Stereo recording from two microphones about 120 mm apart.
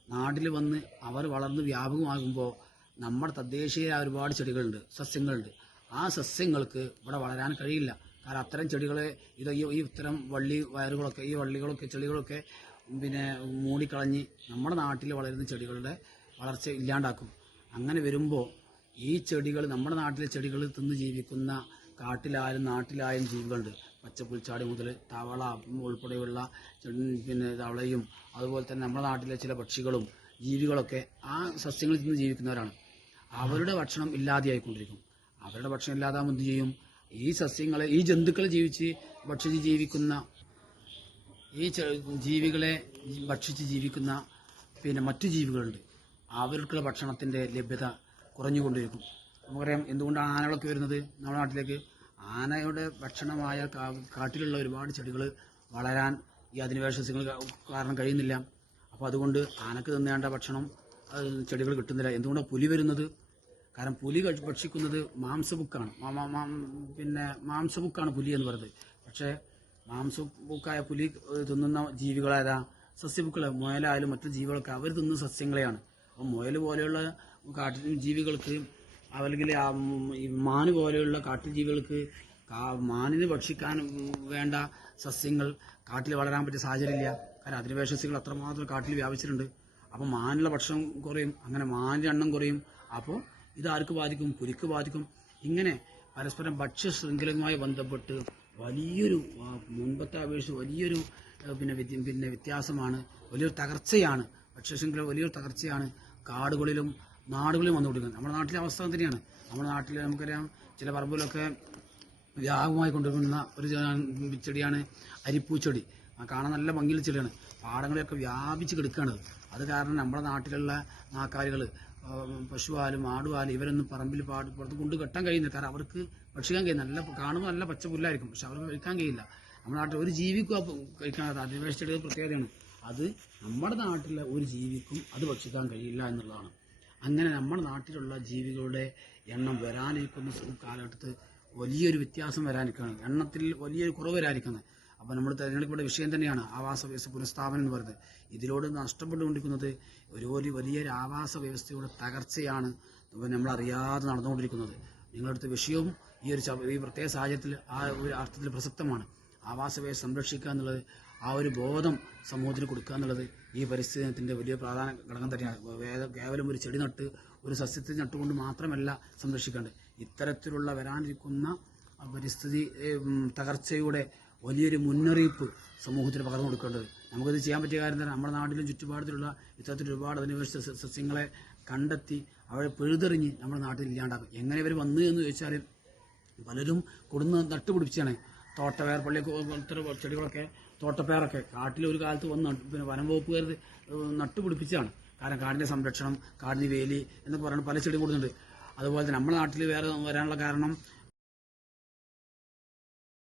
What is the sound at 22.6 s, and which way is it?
Speech, 5° left (ahead or behind).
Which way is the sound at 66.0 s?
5° left (ahead or behind).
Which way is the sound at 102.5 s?
Centre (ahead or behind).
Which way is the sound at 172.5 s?
20° left (ahead or behind).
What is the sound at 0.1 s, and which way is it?
Speech, centre (ahead or behind).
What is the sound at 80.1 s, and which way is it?
A man's voice, centre (ahead or behind).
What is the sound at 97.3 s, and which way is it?
A man's voice, 20° left (ahead or behind).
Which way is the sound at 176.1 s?
Centre (ahead or behind).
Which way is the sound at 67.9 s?
10° left (ahead or behind).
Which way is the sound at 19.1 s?
5° left (ahead or behind).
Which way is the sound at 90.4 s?
10° left (ahead or behind).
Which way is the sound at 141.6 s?
Centre (ahead or behind).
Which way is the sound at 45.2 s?
5° left (ahead or behind).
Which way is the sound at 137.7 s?
35° left (ahead or behind).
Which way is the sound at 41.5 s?
Centre (ahead or behind).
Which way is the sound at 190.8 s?
Centre (ahead or behind).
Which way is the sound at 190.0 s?
20° left (ahead or behind).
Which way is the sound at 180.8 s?
10° left (ahead or behind).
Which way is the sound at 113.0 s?
Centre (ahead or behind).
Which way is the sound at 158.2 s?
Centre (ahead or behind).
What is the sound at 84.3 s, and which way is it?
A man's voice, centre (ahead or behind).